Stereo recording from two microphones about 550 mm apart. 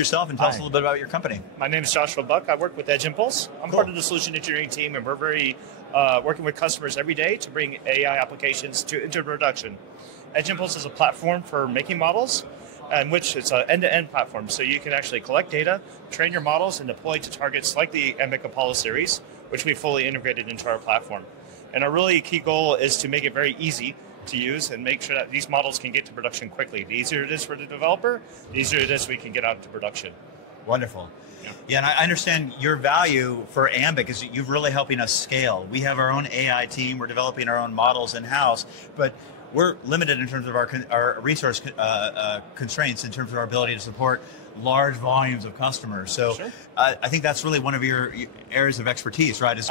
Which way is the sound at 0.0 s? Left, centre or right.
Left.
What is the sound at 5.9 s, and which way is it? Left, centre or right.
Speech, right.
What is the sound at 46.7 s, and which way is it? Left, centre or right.
A man's voice, left.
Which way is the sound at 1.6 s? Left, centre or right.
Right.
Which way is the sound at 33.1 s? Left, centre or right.
Left.